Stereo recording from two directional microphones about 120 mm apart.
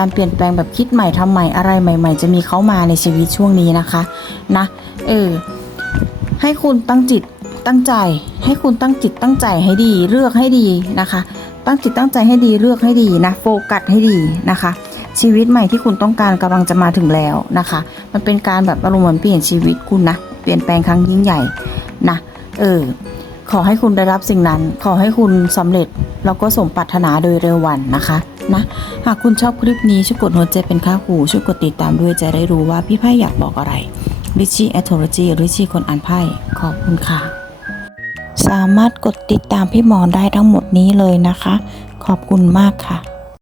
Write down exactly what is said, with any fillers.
การเปลี่ยนแปลงแบบคิดใหม่ทำใหม่อะไรใหม่ๆจะมีเข้ามาในชีวิตช่วงนี้นะคะนะเออให้คุณตั้งจิตตั้งใจให้คุณตั้งจิตตั้งใจให้ดีเลือกให้ดีนะคะตั้งจิตตั้งใจให้ดีเลือกให้ดีนะโฟกัสให้ดีนะคะชีวิตใหม่ที่คุณต้องการกำลังจะมาถึงแล้วนะคะมันเป็นการแบบอารมณ์เหมือนเปลี่ยนชีวิตคุณนะเปลี่ยนแปลงครั้งยิ่งใหญ่นะเออขอให้คุณได้รับสิ่งนั้นขอให้คุณสำเร็จแล้วก็สมปรารถนาโดยเร็ววันนะคะนะหากคุณชอบคลิปนี้ช่วยกดหัวใจเป็นค่าหูช่วยกดติดตามด้วยจะได้รู้ว่าพี่ไพ่อยากบอกอะไรริชชี่แอสโทรโลจีริชชี่คนอ่านไพ่ขอบคุณค่ะสามารถกดติดตามพี่หมอได้ทั้งหมดนี้เลยนะคะขอบคุณมากค่ะ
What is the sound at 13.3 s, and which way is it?
Speech, 15° left (ahead or behind).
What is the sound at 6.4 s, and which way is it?
Speech, 30° left (ahead or behind).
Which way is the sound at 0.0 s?
35° left (ahead or behind).